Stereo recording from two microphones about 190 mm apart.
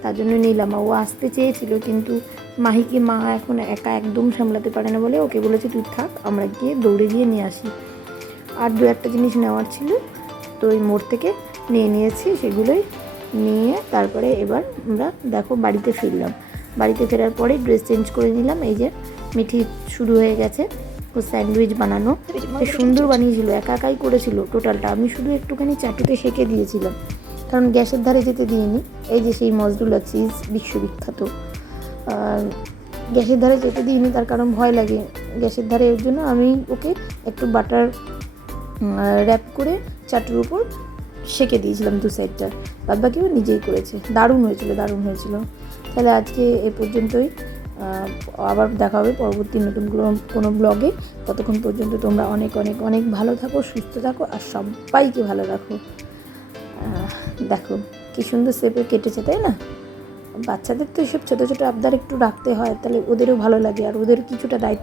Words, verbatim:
তার জন্য নিলাম। ও আসতে চেয়েছিল কিন্তু মাহিকে মা এখন একা একদম সামলাতে পারে না বলে ওকে বলেছে তুই থাক, আমরা গিয়ে দৌড়ে গিয়ে নিয়ে আসি। আর দু একটা জিনিস নেওয়ার ছিল তো ওই মোড় থেকে নিয়ে নিয়েছি, সেগুলোই নিয়ে তারপরে এবার আমরা দেখো বাড়িতে ফিরলাম। বাড়িতে ফেরার পরে ড্রেস চেঞ্জ করে নিলাম। এই যে মিঠি শুরু হয়ে গেছে ও স্যান্ডউইচ বানানো, সুন্দর বানিয়েছিল, একা একাই করেছিল টোটালটা, আমি শুধু একটুখানি চাটুতে সেঁকে দিয়েছিলাম কারণ গ্যাসের ধারে যেতে দিইনি। এই যে সেই মজরুলা চিজ বিশ্ববিখ্যাত, গ্যাসের ধারে যেতে দিইনি তার কারণ ভয় লাগে গ্যাসের ধারে, এর জন্য আমি ওকে একটু বাটার র্যাপ করে চাটুর উপর সেঁকে দিয়েছিলাম দু সাইডটা, বাদ বাকিও নিজেই করেছে। দারুণ হয়েছিল, দারুণ হয়েছিল। তাহলে আজকে এ পর্যন্তই, আবার দেখা হবে পরবর্তী নতুন কোনো ব্লগে। ততক্ষণ পর্যন্ত তোমরা অনেক অনেক অনেক ভালো থাকো, সুস্থ থাকো আর সবাইকে ভালো রাখো। দেখো কী সুন্দর শেপে কেটেছে, তাই না? বাচ্চাদের তো এসব ছোটো ছোটো আবদার একটু রাখতে হয়, তাহলে ওদেরও ভালো লাগে আর ওদের কিছুটা দায়িত্ব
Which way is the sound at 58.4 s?
15° right (ahead or behind).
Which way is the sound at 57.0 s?
15° right (ahead or behind).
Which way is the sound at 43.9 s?
20° right (ahead or behind).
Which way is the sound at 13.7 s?
15° right (ahead or behind).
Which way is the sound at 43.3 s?
15° right (ahead or behind).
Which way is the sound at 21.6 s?
15° right (ahead or behind).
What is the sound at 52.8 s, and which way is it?
A woman's voice, 20° right (ahead or behind).